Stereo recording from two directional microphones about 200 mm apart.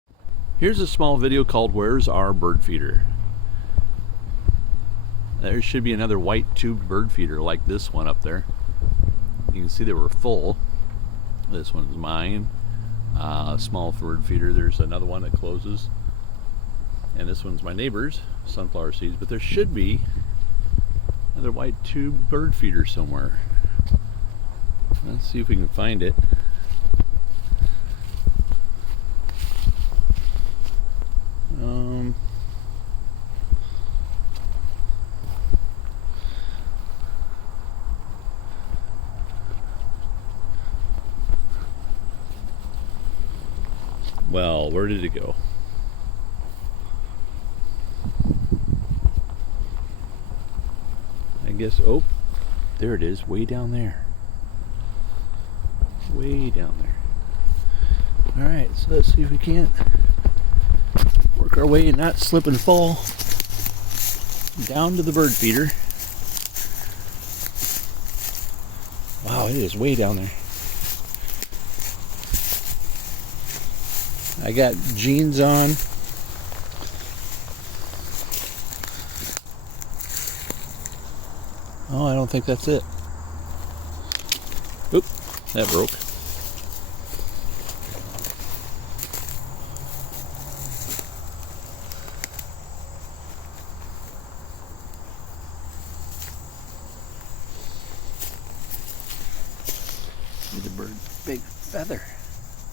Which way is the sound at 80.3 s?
55° left (ahead or behind).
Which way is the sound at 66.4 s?
40° left (ahead or behind).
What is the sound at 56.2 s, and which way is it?
Speech, 15° right (ahead or behind).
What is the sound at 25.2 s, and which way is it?
Speech, 30° right (ahead or behind).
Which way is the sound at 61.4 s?
55° right (ahead or behind).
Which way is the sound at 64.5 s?
50° left (ahead or behind).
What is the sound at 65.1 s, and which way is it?
Speech, 50° right (ahead or behind).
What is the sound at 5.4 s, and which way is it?
Speech, 20° right (ahead or behind).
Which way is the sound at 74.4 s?
30° right (ahead or behind).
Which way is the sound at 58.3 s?
35° right (ahead or behind).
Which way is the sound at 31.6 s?
35° right (ahead or behind).